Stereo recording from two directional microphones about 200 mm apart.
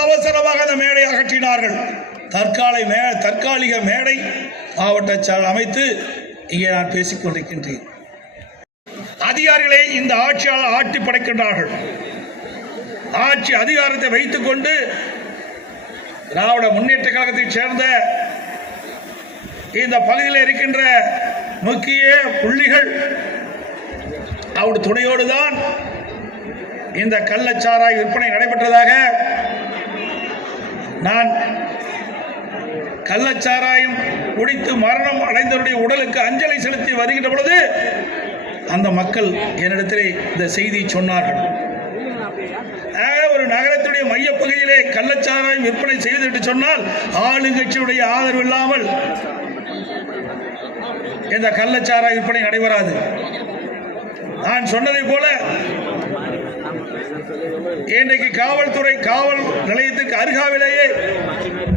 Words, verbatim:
அவசரமாக அந்த மேடை அகற்றினார்கள். தற்காலிக மே தற்காலிக மேடை மாவட்ட செயலர் அமைத்து இங்கே நான் பேசிக் கொண்டிருக்கின்றேன். அதிகாரிகளை இந்த ஆட்சியாளர் ஆட்டி படைக்கின்றார்கள். ஆட்சி அதிகாரத்தை வைத்துக் கொண்டு திராவிட முன்னேற்ற கழகத்தைச் சேர்ந்த இந்த பகுதியில் இருக்கின்ற முக்கிய புள்ளிகள் அவருடைய துணையோடு தான் இந்த கள்ளச்சாராய விற்பனை நடைபெற்றதாக நான் கள்ளச்சாராயம் குடித்து மரணம் அடைந்தவருடைய உடலுக்கு அஞ்சலி செலுத்தி வருகின்ற பொழுது அந்த மக்கள் என்னிடத்திலே இந்த செய்தியை சொன்னார்கள். ஒரு நகரத்துடைய மையப்பகுதியிலே கள்ளச்சாராயம் விற்பனை செய்துவிட்டு சொன்னால் ஆளுங்கட்சியுடைய ஆதரவு இல்லாமல் இந்த கள்ளச்சாராய விற்பனை நடைபெறாது. நான் சொன்னதை போல இன்றைக்கு காவல்துறை காவல் நிலையத்திற்கு அருகாமையிலேயே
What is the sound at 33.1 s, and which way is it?
A man's voice, 55° right (ahead or behind).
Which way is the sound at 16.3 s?
55° right (ahead or behind).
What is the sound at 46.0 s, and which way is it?
A man's voice, 55° right (ahead or behind).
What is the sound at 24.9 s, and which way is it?
A man's voice, 55° right (ahead or behind).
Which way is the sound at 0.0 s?
55° right (ahead or behind).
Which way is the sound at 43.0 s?
55° right (ahead or behind).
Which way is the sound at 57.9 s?
55° right (ahead or behind).